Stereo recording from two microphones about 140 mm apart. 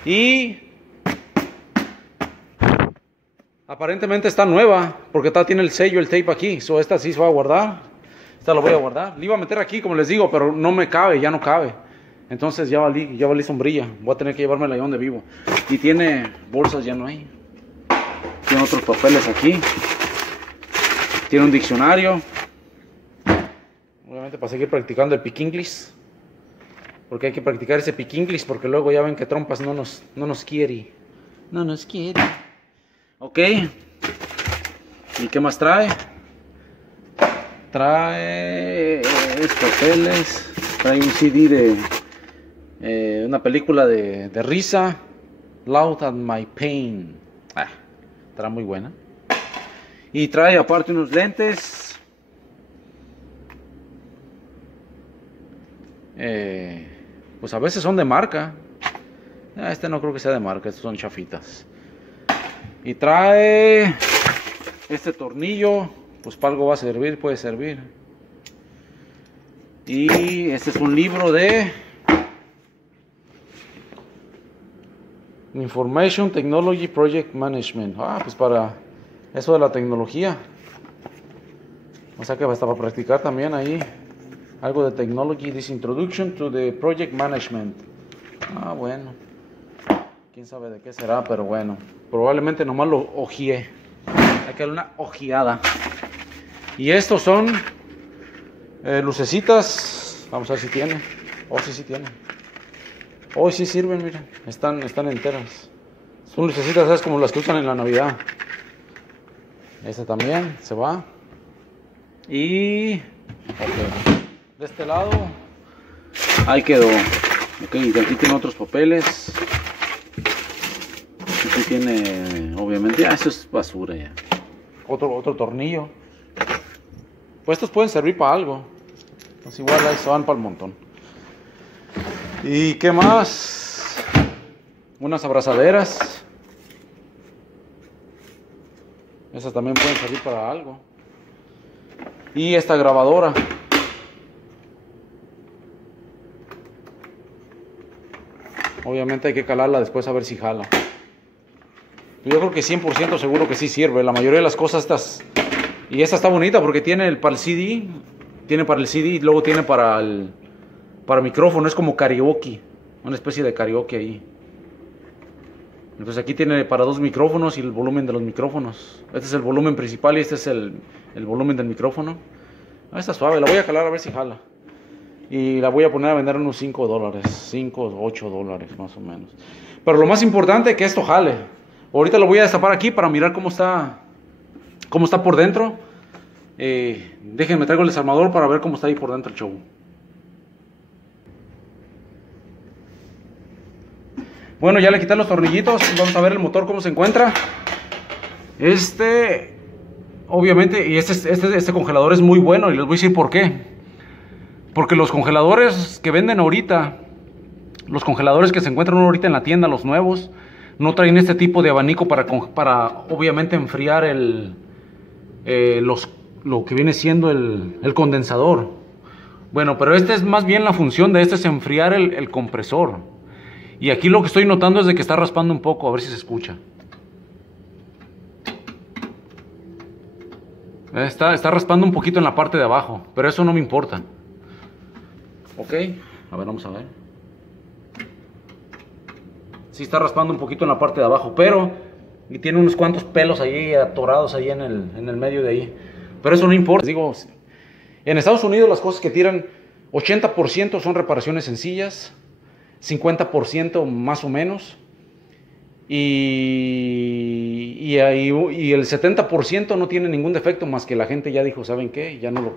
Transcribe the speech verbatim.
Y aparentemente está nueva, porque está, tiene el sello, el tape aquí. So esta sí se va a guardar. Esta lo voy a guardar. Le iba a meter aquí, como les digo, pero no me cabe, ya no cabe. Entonces ya valí, ya valí sombrilla. Voy a tener que llevármela allá donde vivo. Y tiene bolsas, ya no hay. Tiene otros papeles aquí. Tiene un diccionario. Obviamente para seguir practicando el piquinglis. Porque hay que practicar ese piquinglis, porque luego ya ven que trompas no nos, no nos quiere. No nos quiere. Ok. ¿Y qué más trae? Trae papeles. Trae un C D de eh, una película de, de risa. Loud and My Pain. Ah, estará muy buena. Y trae aparte unos lentes. Eh, pues a veces son de marca. Este no creo que sea de marca, estos son chafitas. Y trae este tornillo, pues para algo va a servir, puede servir. Y este es un libro de Information Technology Project Management. Ah, pues para eso de la tecnología. O sea que va a estar para practicar también ahí algo de technology. This Introduction to the Project Management. Ah, bueno. Quién sabe de qué será, pero bueno. Probablemente nomás lo ojeé. Hay que darle una ojeada. Y estos son eh, lucecitas. Vamos a ver si tiene. Oh, sí, sí tiene. Hoy oh, sí sirven, miren. Están, están enteras. Son lucecitas, ¿sabes? Como las que usan en la Navidad. Esta también se va. Y okay. De este lado ahí quedó. Ok, y aquí tiene otros papeles. Aquí tiene, obviamente, ah, eso es basura ya. Otro, otro tornillo. Pues estos pueden servir para algo. Pues igual ahí se van para el montón. ¿Y qué más? Unas abrazaderas. Esas también pueden servir para algo. Y esta grabadora. Obviamente hay que calarla después a ver si jala. Yo creo que cien por ciento seguro que sí sirve. La mayoría de las cosas estas. Y esta está bonita porque tiene el para el C D. Tiene para el C D y luego tiene para el para el micrófono. Es como karaoke. Una especie de karaoke ahí. Entonces aquí tiene para dos micrófonos y el volumen de los micrófonos. Este es el volumen principal y este es el, el volumen del micrófono. Ah, está suave, la voy a calar a ver si jala. Y la voy a poner a vender unos cinco dólares. cinco o ocho dólares más o menos. Pero lo más importante es que esto jale. Ahorita lo voy a destapar aquí para mirar cómo está, cómo está por dentro. Eh, déjenme traigo el desarmador para ver cómo está ahí por dentro el show. Bueno, ya le quité los tornillitos. Vamos a ver el motor cómo se encuentra. Este, obviamente, y este, este, este congelador es muy bueno y les voy a decir por qué. Porque los congeladores que venden ahorita, los congeladores que se encuentran ahorita en la tienda, los nuevos, no traen este tipo de abanico para, para obviamente enfriar el, eh, los, lo que viene siendo el, el condensador. Bueno, pero este es más bien la función de este es enfriar el, el compresor. Y aquí lo que estoy notando es de que está raspando un poco, a ver si se escucha. Está, está raspando un poquito en la parte de abajo, pero eso no me importa. Ok, a ver, vamos a ver. Sí está raspando un poquito en la parte de abajo, pero y tiene unos cuantos pelos ahí atorados ahí en el, en el medio de ahí. Pero eso no importa. Digo, en Estados Unidos las cosas que tiran ochenta por ciento son reparaciones sencillas, cincuenta por ciento más o menos, y, y, y, y el setenta por ciento no tiene ningún defecto más que la gente ya dijo, ¿saben qué? Ya no lo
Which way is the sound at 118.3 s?
Centre (ahead or behind).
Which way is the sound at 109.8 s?
5° left (ahead or behind).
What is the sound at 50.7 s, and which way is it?
Speech, 25° left (ahead or behind).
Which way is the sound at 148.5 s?
15° left (ahead or behind).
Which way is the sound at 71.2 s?
5° right (ahead or behind).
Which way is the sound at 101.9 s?
30° left (ahead or behind).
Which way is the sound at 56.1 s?
5° right (ahead or behind).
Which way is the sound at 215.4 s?
10° right (ahead or behind).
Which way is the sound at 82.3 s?
Centre (ahead or behind).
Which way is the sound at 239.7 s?
5° right (ahead or behind).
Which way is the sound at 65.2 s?
5° right (ahead or behind).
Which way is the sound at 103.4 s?
5° right (ahead or behind).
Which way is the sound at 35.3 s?
5° right (ahead or behind).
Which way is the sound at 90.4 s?
Centre (ahead or behind).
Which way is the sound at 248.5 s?
30° right (ahead or behind).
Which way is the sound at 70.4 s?
10° left (ahead or behind).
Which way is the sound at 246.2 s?
Centre (ahead or behind).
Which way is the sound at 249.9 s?
5° right (ahead or behind).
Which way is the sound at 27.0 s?
5° right (ahead or behind).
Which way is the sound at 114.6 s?
Centre (ahead or behind).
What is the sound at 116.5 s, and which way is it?
Speech, centre (ahead or behind).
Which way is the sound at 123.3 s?
10° right (ahead or behind).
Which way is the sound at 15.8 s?
10° left (ahead or behind).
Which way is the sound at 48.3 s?
10° left (ahead or behind).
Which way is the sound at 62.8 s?
Centre (ahead or behind).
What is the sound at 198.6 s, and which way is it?
Speech, 10° left (ahead or behind).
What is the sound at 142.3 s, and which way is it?
A man's voice, 5° left (ahead or behind).